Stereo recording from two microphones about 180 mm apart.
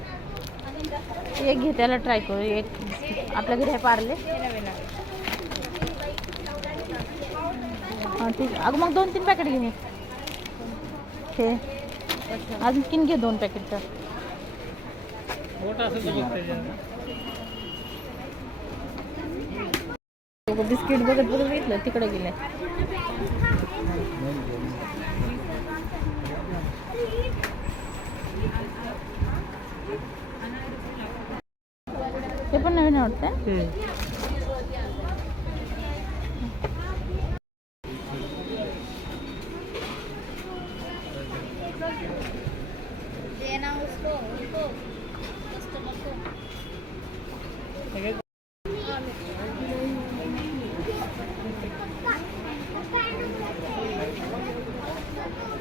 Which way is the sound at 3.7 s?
15° left (ahead or behind).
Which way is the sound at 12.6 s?
Centre (ahead or behind).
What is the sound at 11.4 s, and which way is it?
Speech, 15° right (ahead or behind).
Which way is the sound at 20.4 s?
10° right (ahead or behind).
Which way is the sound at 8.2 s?
Centre (ahead or behind).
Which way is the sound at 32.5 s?
20° left (ahead or behind).